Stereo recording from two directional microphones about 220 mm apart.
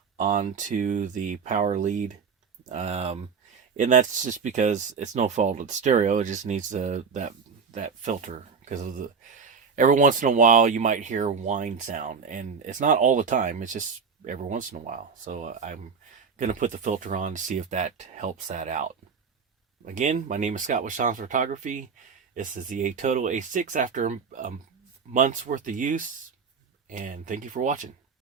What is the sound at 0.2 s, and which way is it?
Speech, 35° right (ahead or behind).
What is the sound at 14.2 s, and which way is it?
Speech, 35° right (ahead or behind).